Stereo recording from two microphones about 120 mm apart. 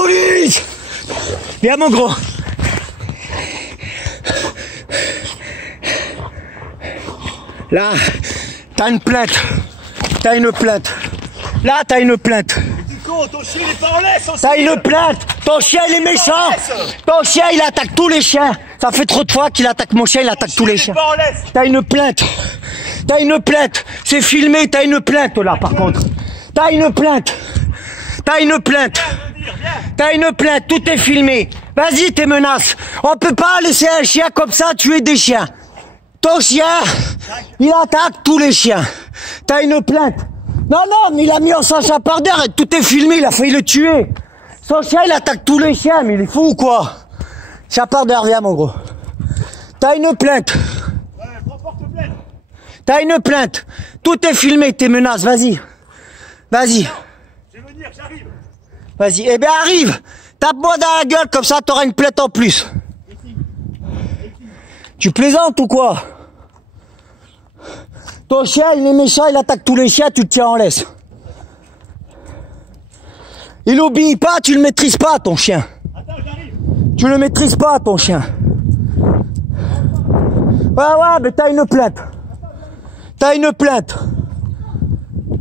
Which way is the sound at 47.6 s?
30° right (ahead or behind).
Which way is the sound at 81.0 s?
20° left (ahead or behind).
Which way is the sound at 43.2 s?
15° right (ahead or behind).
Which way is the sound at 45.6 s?
15° left (ahead or behind).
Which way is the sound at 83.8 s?
25° right (ahead or behind).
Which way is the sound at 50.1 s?
20° right (ahead or behind).